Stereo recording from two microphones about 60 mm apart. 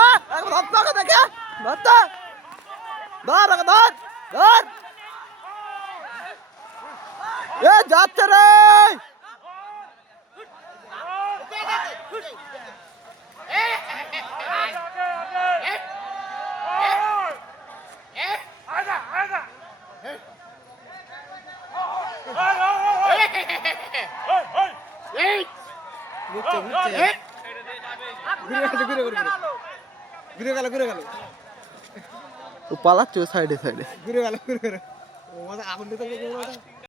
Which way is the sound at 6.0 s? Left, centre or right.
Centre.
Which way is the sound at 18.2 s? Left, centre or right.
Centre.